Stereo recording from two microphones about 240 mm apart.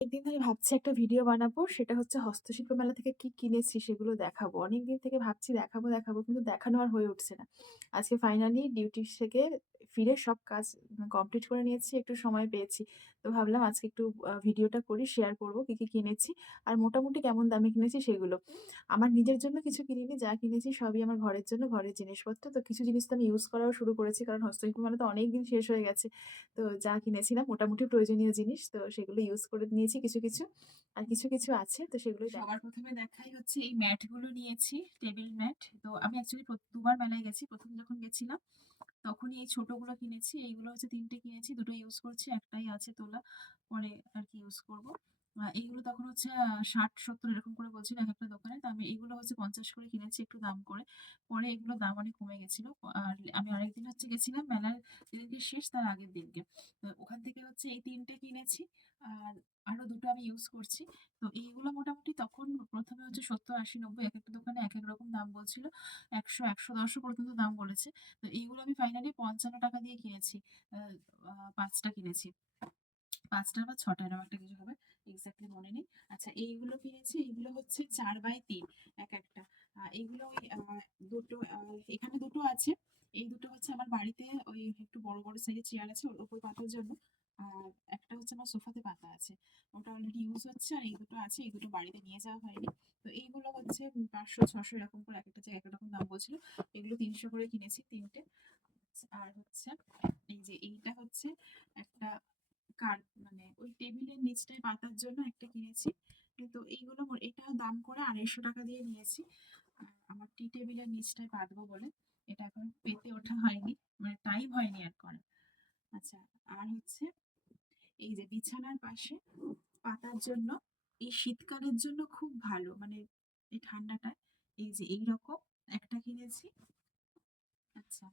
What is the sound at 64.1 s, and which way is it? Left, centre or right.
Speech, centre.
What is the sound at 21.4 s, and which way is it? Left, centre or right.
Speech, centre.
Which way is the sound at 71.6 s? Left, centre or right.
Centre.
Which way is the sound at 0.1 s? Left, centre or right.
Centre.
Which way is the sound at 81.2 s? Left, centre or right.
Left.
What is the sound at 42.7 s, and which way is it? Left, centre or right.
Speech, centre.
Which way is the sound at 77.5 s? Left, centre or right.
Left.